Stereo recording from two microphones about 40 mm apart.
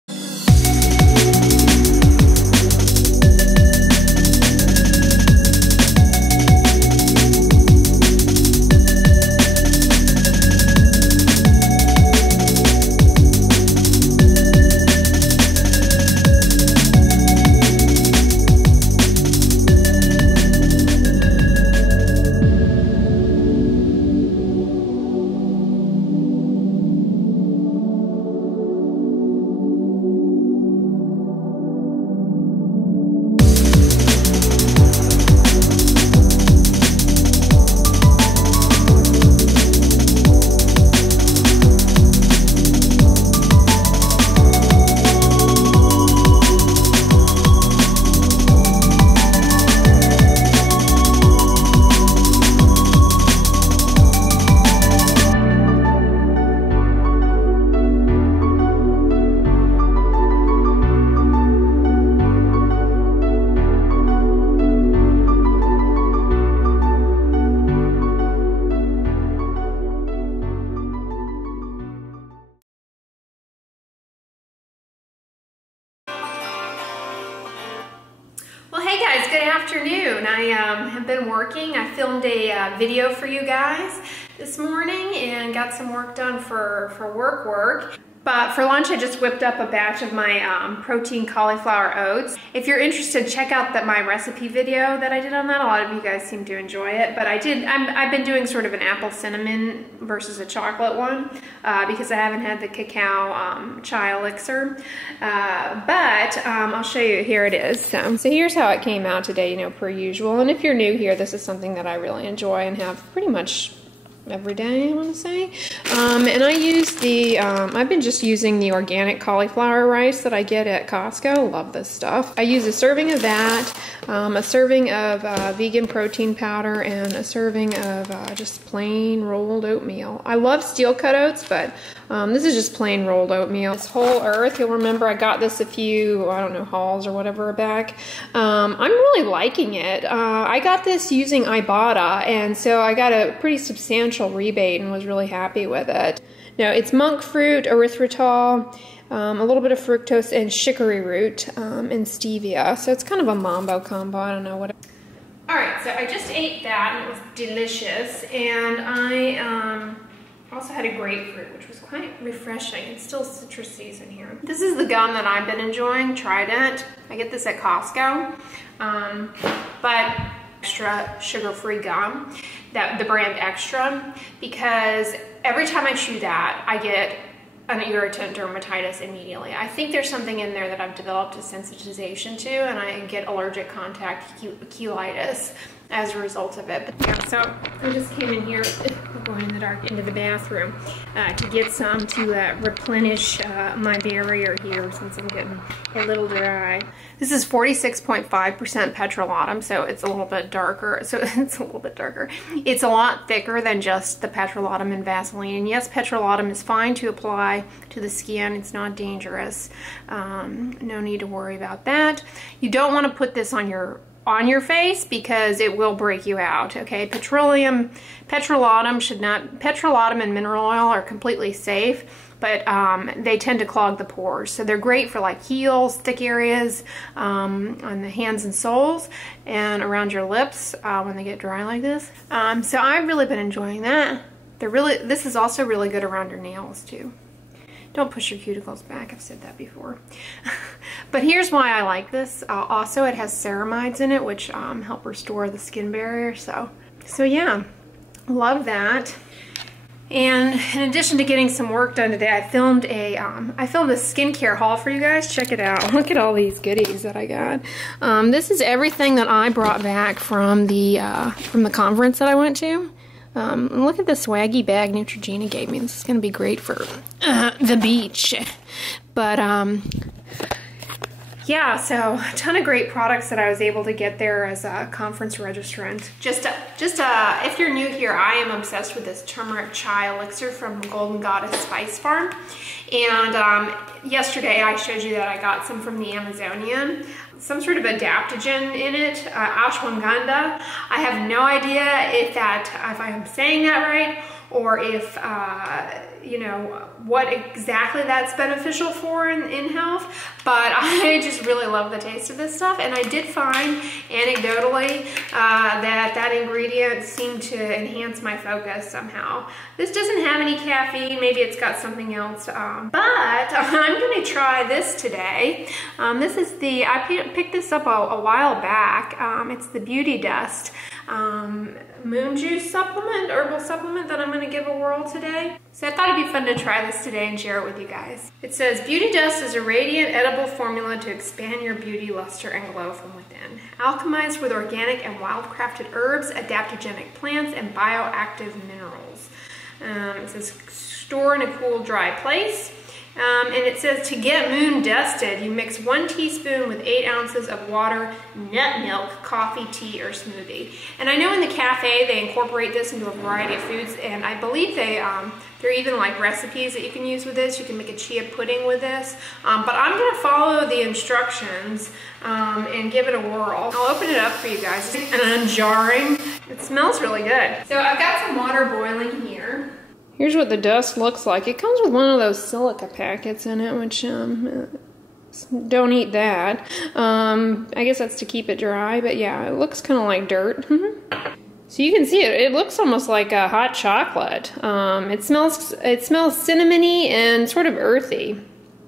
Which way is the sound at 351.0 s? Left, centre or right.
Centre.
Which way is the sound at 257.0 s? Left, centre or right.
Centre.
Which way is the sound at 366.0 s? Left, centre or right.
Centre.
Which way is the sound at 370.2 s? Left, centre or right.
Centre.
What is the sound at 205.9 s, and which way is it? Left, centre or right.
Speech, centre.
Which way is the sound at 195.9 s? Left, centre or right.
Left.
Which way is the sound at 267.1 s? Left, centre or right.
Centre.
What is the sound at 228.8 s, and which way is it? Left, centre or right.
A woman's voice, centre.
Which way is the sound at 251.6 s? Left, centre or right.
Centre.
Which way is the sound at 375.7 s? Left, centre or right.
Centre.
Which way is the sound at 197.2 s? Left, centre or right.
Centre.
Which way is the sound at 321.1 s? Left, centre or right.
Centre.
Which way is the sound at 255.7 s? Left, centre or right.
Left.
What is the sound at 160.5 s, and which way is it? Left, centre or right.
A woman's voice, centre.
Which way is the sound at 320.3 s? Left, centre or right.
Centre.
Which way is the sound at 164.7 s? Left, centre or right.
Centre.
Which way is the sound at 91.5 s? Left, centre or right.
Centre.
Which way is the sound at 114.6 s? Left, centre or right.
Centre.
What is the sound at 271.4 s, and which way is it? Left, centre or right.
A woman's voice, centre.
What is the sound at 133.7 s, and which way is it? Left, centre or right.
A woman's voice, centre.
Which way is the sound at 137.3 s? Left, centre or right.
Centre.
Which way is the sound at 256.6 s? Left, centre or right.
Left.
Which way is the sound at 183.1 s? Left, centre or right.
Centre.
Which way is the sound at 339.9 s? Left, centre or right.
Centre.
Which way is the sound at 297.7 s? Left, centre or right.
Centre.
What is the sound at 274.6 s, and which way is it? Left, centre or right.
A woman's voice, centre.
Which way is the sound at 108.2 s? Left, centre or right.
Centre.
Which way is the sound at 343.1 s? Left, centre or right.
Centre.